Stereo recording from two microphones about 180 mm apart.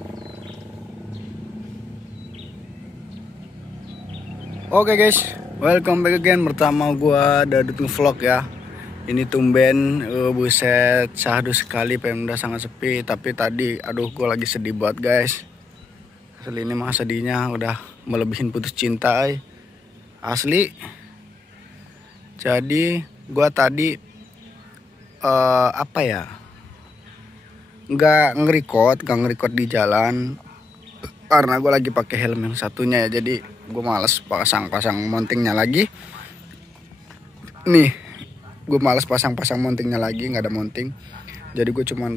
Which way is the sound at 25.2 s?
15° right (ahead or behind).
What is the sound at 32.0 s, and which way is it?
Speech, 10° right (ahead or behind).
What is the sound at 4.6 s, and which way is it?
Speech, 10° right (ahead or behind).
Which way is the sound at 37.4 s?
10° right (ahead or behind).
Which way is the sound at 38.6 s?
15° right (ahead or behind).